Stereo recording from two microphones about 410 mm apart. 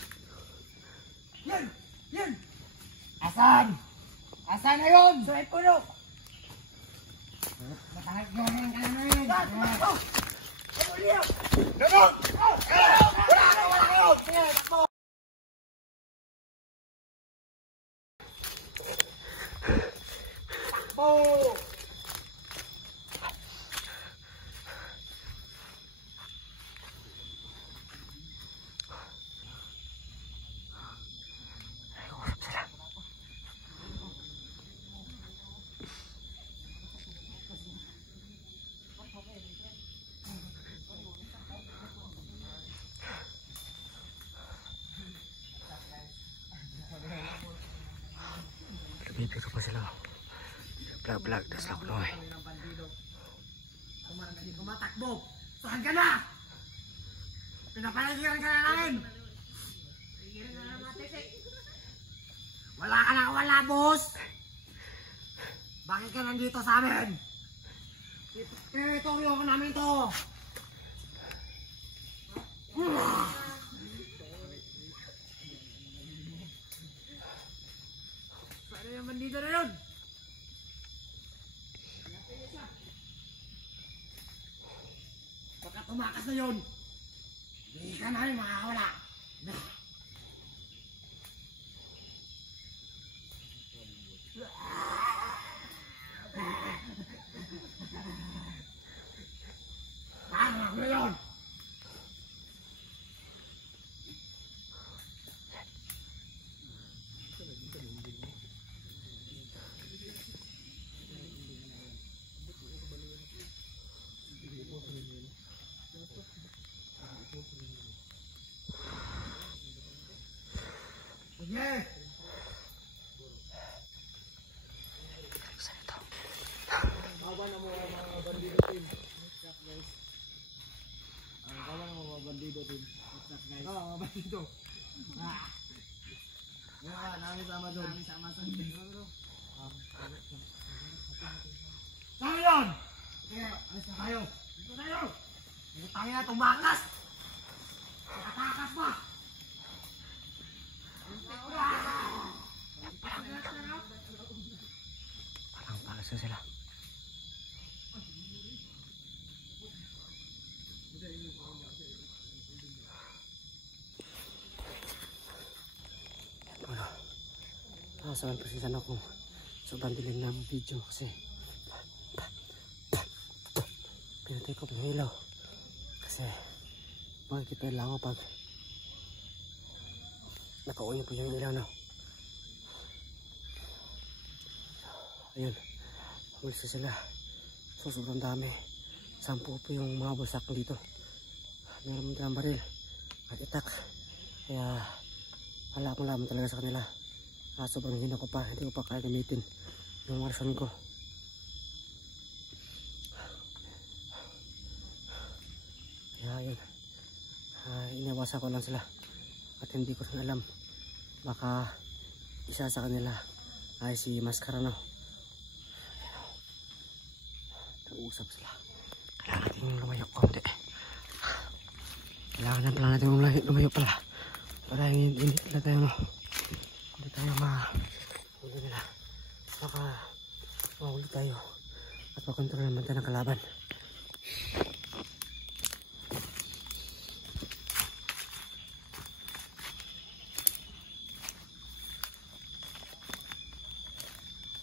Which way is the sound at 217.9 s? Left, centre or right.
Centre.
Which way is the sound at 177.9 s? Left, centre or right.
Centre.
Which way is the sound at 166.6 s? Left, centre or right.
Centre.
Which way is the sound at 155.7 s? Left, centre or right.
Centre.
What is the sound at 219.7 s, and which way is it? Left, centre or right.
Speech, centre.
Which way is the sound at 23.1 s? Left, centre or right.
Centre.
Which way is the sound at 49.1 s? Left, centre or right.
Centre.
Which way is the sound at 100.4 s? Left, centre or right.
Centre.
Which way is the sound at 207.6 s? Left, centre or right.
Centre.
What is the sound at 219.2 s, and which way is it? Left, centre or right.
Wild animals, centre.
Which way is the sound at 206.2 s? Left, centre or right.
Centre.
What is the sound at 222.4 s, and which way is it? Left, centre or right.
Speech, centre.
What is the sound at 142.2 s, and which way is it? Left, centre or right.
Speech, centre.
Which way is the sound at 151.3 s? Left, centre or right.
Centre.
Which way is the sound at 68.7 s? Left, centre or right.
Centre.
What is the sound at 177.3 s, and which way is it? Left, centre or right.
Speech, centre.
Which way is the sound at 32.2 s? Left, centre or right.
Centre.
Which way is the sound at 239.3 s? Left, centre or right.
Centre.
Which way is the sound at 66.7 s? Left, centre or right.
Centre.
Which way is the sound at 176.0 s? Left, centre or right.
Centre.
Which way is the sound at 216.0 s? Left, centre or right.
Centre.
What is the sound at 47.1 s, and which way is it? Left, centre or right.
Cricket, centre.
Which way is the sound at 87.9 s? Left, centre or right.
Centre.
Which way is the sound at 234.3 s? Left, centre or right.
Right.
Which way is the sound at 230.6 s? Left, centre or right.
Centre.